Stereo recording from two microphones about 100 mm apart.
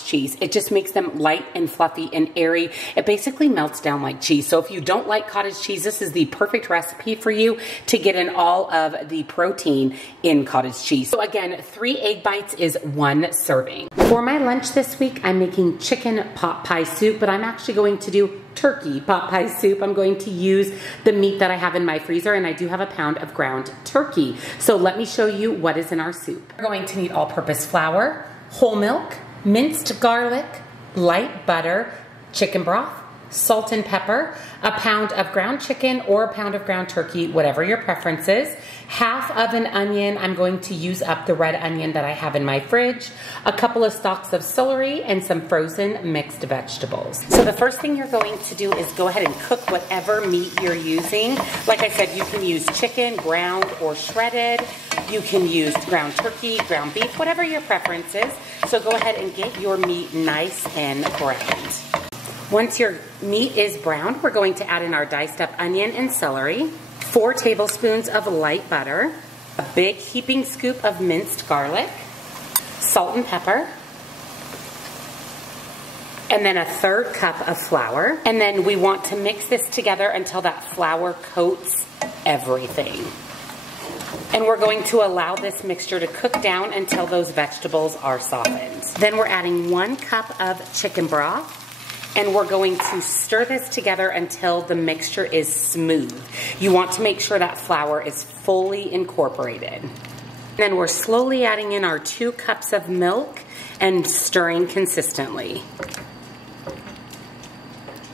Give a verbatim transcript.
cheese. It just makes them light and fluffy and airy. It basically melts down like cheese. So if you don't like cottage cheese, this is the perfect recipe for you to get in all of the protein in cottage cheese. So again, three egg bites is one serving. For my lunch this week, I'm making chicken pot pie soup, but I'm actually going to do turkey pot pie soup. I'm going to use the meat that I have in my freezer, and I do have a pound of ground turkey. So let me show you what is in our soup. We're going to need all-purpose flour, whole milk, minced garlic, light butter, chicken broth, salt and pepper, a pound of ground chicken or a pound of ground turkey, whatever your preference is, half of an onion. I'm going to use up the red onion that I have in my fridge, a couple of stalks of celery, and some frozen mixed vegetables. So the first thing you're going to do is go ahead and cook whatever meat you're using. Like I said, you can use chicken, ground or shredded. You can use ground turkey, ground beef, whatever your preference is. So go ahead and get your meat nice and browned. Once your meat is browned, we're going to add in our diced up onion and celery, four tablespoons of light butter, a big heaping scoop of minced garlic, salt and pepper, and then a third cup of flour. And then we want to mix this together until that flour coats everything. And we're going to allow this mixture to cook down until those vegetables are softened. Then we're adding one cup of chicken broth, and we're going to stir this together until the mixture is smooth. You want to make sure that flour is fully incorporated. Then we're slowly adding in our two cups of milk and stirring consistently.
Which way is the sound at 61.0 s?
Centre (ahead or behind).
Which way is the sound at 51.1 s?
20° left (ahead or behind).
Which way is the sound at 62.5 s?
20° left (ahead or behind).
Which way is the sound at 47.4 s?
15° left (ahead or behind).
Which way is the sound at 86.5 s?
15° left (ahead or behind).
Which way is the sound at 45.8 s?
5° left (ahead or behind).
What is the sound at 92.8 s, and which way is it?
Speech, 20° left (ahead or behind).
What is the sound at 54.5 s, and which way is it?
Stir, 5° right (ahead or behind).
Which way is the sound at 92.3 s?
Centre (ahead or behind).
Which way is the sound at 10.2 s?
10° left (ahead or behind).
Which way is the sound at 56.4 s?
20° left (ahead or behind).